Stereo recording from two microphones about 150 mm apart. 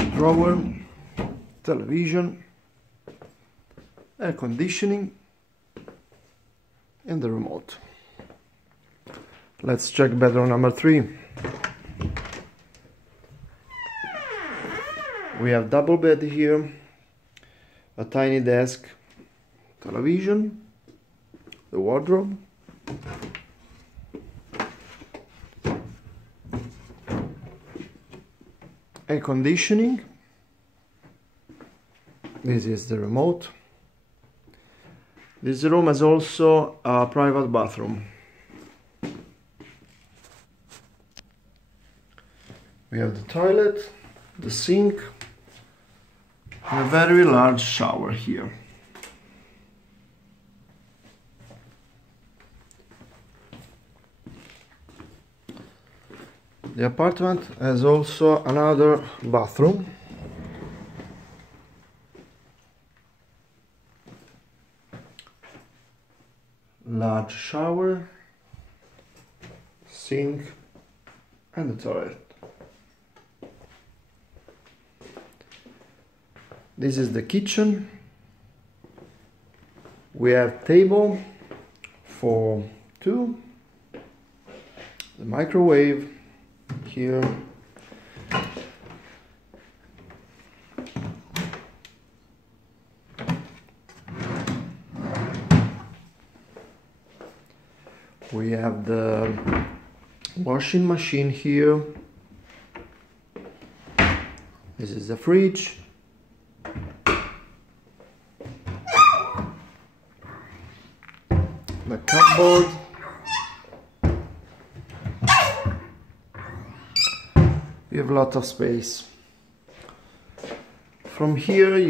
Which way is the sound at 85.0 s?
5° right (ahead or behind).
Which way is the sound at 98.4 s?
10° right (ahead or behind).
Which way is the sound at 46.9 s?
5° left (ahead or behind).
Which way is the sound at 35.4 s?
5° right (ahead or behind).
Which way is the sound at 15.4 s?
5° right (ahead or behind).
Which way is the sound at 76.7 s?
5° right (ahead or behind).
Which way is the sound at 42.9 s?
10° left (ahead or behind).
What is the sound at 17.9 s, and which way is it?
Speech, centre (ahead or behind).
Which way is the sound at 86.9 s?
10° right (ahead or behind).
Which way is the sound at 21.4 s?
20° right (ahead or behind).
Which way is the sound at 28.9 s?
10° right (ahead or behind).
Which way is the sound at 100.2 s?
5° right (ahead or behind).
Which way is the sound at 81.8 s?
10° right (ahead or behind).